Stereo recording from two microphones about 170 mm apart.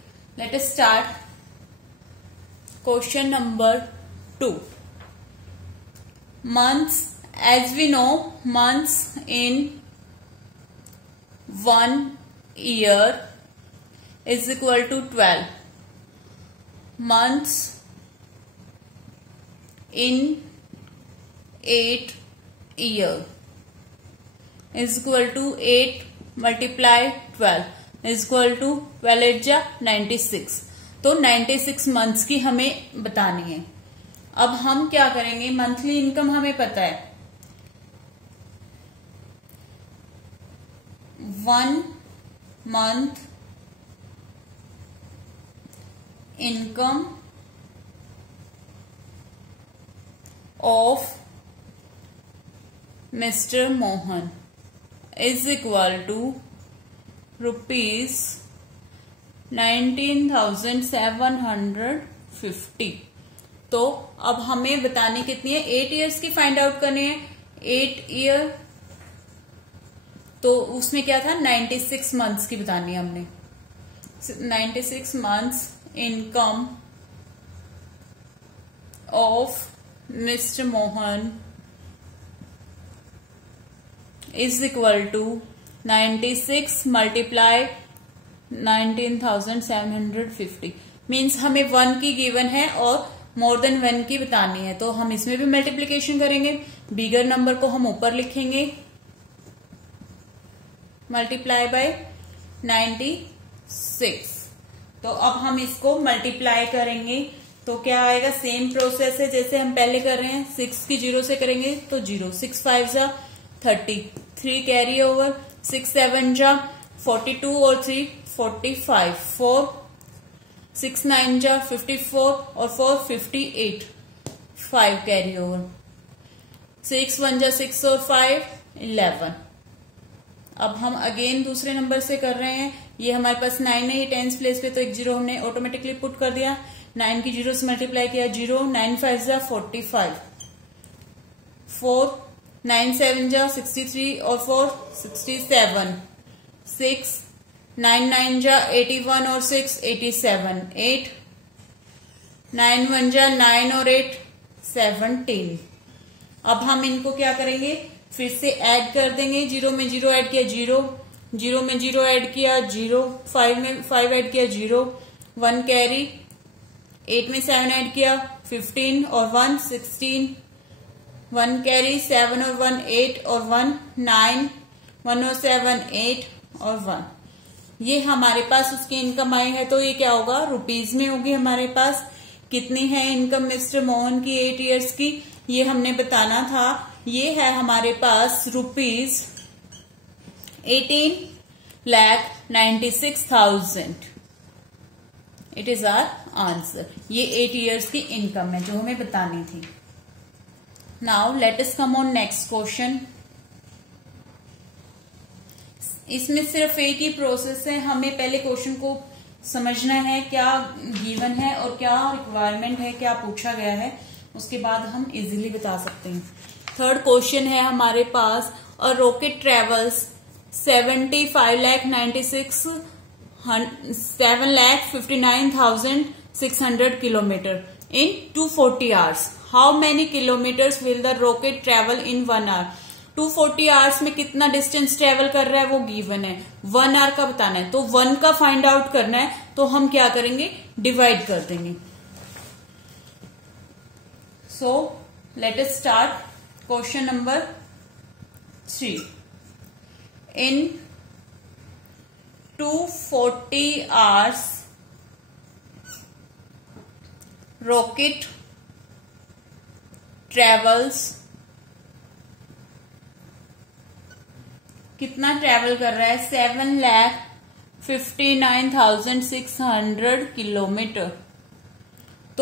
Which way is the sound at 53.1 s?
50° left (ahead or behind).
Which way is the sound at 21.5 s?
55° left (ahead or behind).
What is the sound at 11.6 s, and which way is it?
A woman's voice, 55° left (ahead or behind).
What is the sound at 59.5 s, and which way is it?
A woman's voice, 40° left (ahead or behind).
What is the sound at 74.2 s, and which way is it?
A woman's voice, 55° left (ahead or behind).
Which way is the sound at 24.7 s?
50° left (ahead or behind).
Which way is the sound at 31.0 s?
50° left (ahead or behind).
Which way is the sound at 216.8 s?
40° left (ahead or behind).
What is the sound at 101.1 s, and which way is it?
A woman's voice, 45° left (ahead or behind).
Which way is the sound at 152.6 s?
50° left (ahead or behind).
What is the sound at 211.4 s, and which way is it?
A woman's voice, 60° left (ahead or behind).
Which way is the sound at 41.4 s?
55° left (ahead or behind).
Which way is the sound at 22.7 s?
55° left (ahead or behind).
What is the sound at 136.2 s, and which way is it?
A woman's voice, 45° left (ahead or behind).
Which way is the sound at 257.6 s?
50° left (ahead or behind).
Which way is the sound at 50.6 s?
55° left (ahead or behind).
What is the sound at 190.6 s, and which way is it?
A woman's voice, 40° left (ahead or behind).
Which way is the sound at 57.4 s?
40° left (ahead or behind).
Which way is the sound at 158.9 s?
45° left (ahead or behind).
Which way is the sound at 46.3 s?
55° left (ahead or behind).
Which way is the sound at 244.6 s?
55° left (ahead or behind).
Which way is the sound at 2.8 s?
55° left (ahead or behind).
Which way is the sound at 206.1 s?
55° left (ahead or behind).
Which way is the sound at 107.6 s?
45° left (ahead or behind).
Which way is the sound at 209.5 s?
55° left (ahead or behind).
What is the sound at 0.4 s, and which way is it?
A woman's voice, 55° left (ahead or behind).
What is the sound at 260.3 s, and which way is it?
A woman's voice, 50° left (ahead or behind).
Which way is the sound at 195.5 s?
45° left (ahead or behind).